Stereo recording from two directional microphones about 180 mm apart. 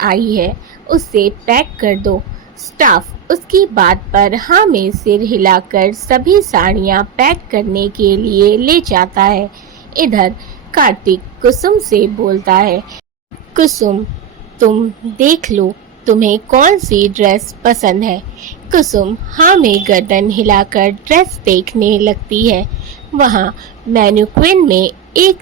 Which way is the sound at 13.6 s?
45° right (ahead or behind).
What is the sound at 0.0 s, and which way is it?
A woman's voice, 55° right (ahead or behind).